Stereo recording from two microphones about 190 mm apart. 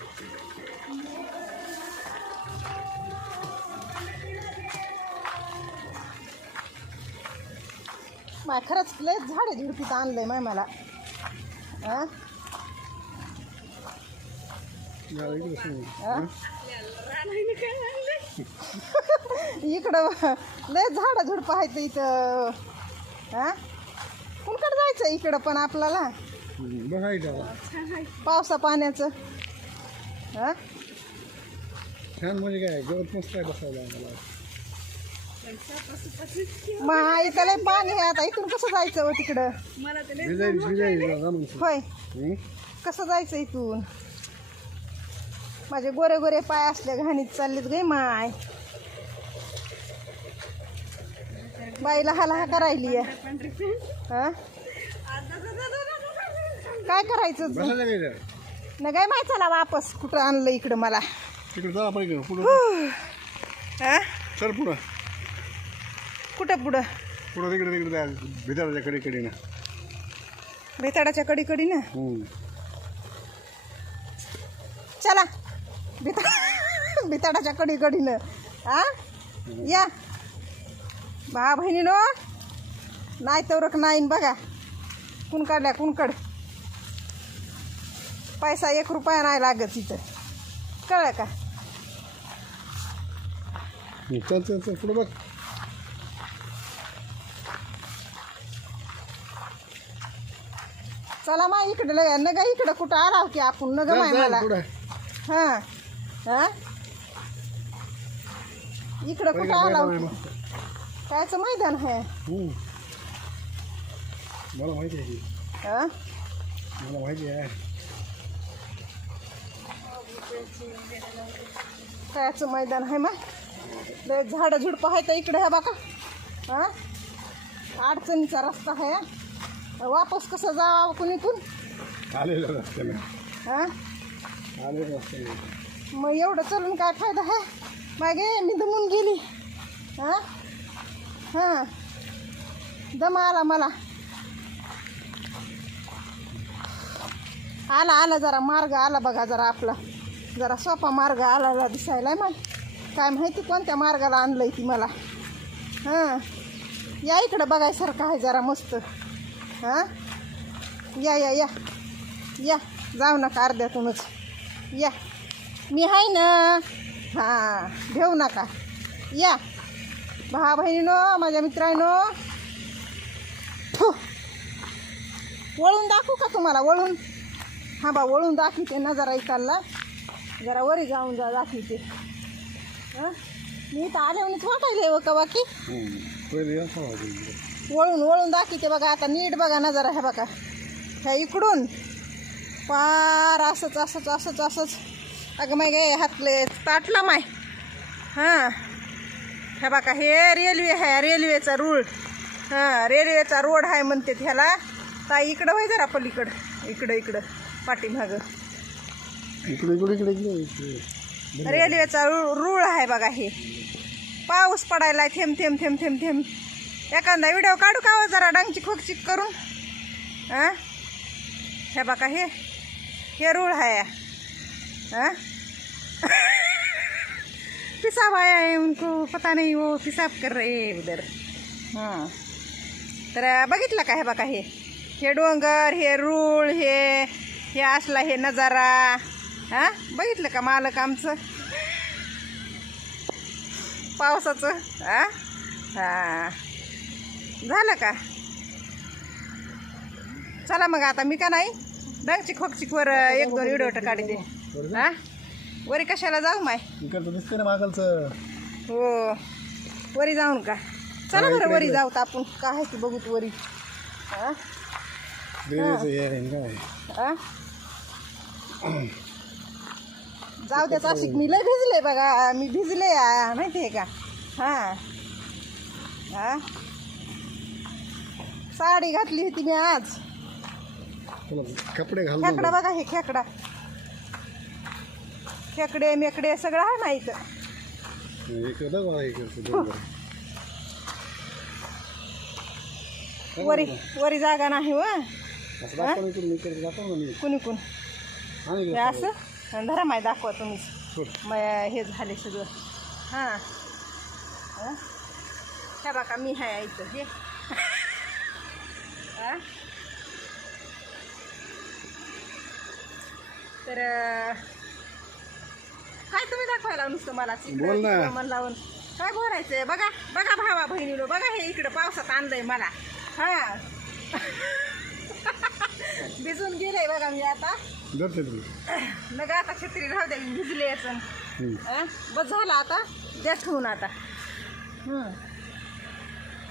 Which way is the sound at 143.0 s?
25° right (ahead or behind).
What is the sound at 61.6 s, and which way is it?
Speech, 40° right (ahead or behind).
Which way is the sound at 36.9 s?
20° right (ahead or behind).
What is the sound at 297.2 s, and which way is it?
Speech, 5° right (ahead or behind).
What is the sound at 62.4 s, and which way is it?
Speech, 15° right (ahead or behind).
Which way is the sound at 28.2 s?
20° right (ahead or behind).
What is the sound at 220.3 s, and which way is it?
Speech, 10° right (ahead or behind).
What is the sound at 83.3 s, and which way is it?
Speech, 15° right (ahead or behind).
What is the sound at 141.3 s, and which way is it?
A woman's voice, 25° right (ahead or behind).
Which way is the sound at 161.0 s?
20° right (ahead or behind).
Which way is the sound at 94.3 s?
50° right (ahead or behind).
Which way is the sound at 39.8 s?
55° right (ahead or behind).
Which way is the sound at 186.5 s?
45° right (ahead or behind).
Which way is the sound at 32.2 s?
70° right (ahead or behind).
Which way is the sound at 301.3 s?
Centre (ahead or behind).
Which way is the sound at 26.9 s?
65° right (ahead or behind).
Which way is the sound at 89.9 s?
15° right (ahead or behind).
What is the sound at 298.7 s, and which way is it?
Speech, 5° right (ahead or behind).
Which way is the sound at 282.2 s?
15° right (ahead or behind).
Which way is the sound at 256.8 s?
30° left (ahead or behind).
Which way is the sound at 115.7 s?
20° right (ahead or behind).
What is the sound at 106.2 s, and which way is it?
A woman's voice, 25° right (ahead or behind).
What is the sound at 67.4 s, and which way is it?
Speech, 15° right (ahead or behind).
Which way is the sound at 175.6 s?
30° right (ahead or behind).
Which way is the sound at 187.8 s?
20° right (ahead or behind).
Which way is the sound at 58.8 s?
15° right (ahead or behind).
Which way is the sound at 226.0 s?
10° right (ahead or behind).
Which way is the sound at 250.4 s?
5° right (ahead or behind).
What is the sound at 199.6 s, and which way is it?
Speech, 10° right (ahead or behind).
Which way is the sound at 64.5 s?
15° right (ahead or behind).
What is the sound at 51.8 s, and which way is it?
A woman's voice, 20° right (ahead or behind).